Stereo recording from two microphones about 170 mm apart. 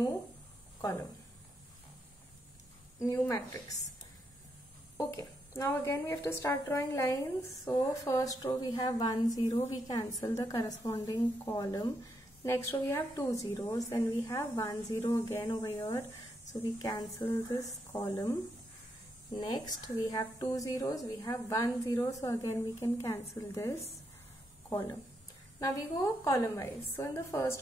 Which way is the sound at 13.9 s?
15° left (ahead or behind).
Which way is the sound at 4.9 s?
15° left (ahead or behind).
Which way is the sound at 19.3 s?
25° left (ahead or behind).